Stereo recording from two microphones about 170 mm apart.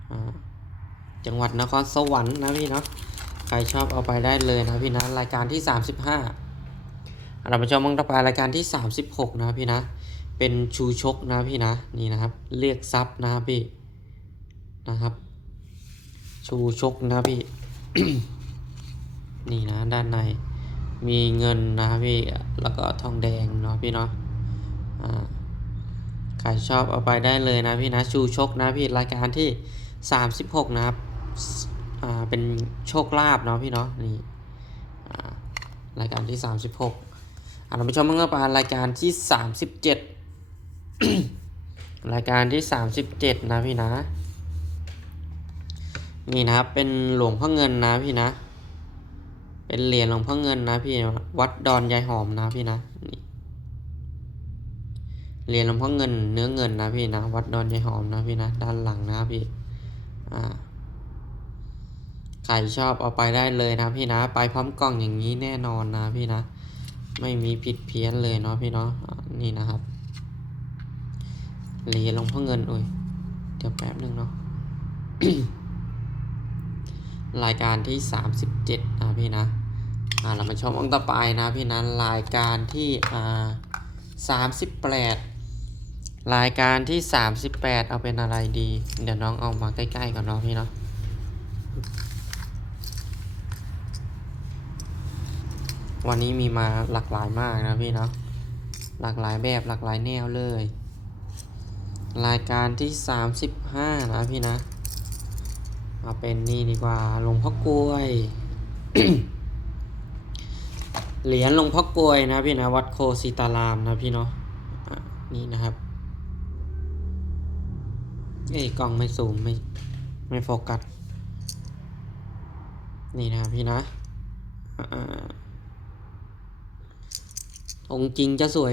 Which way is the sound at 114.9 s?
30° left (ahead or behind).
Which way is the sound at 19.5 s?
25° left (ahead or behind).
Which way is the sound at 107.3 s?
25° left (ahead or behind).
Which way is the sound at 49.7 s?
25° left (ahead or behind).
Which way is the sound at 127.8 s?
30° left (ahead or behind).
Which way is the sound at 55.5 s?
25° left (ahead or behind).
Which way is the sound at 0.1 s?
35° left (ahead or behind).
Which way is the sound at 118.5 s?
30° left (ahead or behind).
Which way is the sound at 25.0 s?
30° left (ahead or behind).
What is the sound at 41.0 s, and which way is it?
Speech, 30° left (ahead or behind).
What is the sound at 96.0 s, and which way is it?
A woman's voice, 20° left (ahead or behind).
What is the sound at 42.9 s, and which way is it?
Speech, 5° left (ahead or behind).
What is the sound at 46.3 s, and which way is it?
A man's voice, 25° left (ahead or behind).